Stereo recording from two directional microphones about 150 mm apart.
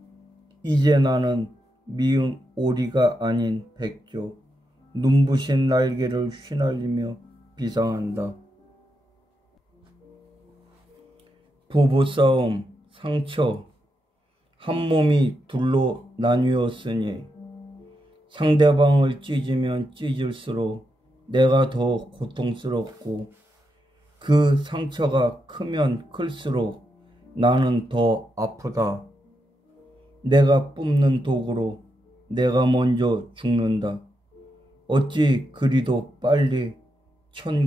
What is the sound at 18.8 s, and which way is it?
Speech, 35° right (ahead or behind).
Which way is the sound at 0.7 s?
30° right (ahead or behind).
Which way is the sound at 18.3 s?
35° right (ahead or behind).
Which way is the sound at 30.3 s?
30° right (ahead or behind).